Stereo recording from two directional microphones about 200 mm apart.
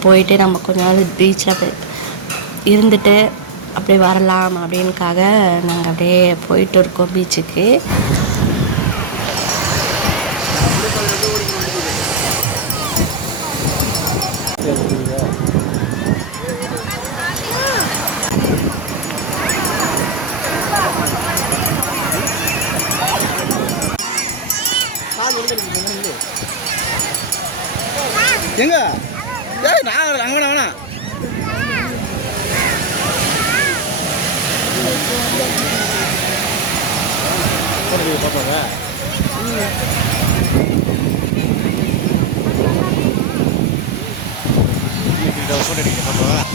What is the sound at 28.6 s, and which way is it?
Speech, 65° left (ahead or behind).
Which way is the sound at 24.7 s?
25° left (ahead or behind).